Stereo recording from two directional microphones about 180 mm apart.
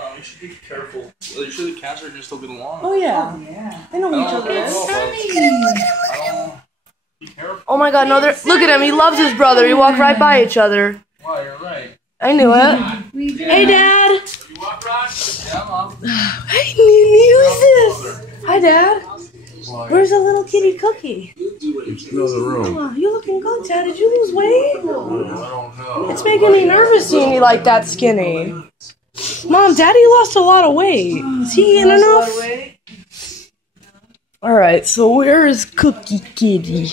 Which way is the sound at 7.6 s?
10° left (ahead or behind).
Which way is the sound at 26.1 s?
40° left (ahead or behind).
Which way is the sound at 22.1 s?
35° left (ahead or behind).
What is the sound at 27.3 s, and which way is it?
A woman's voice, 15° left (ahead or behind).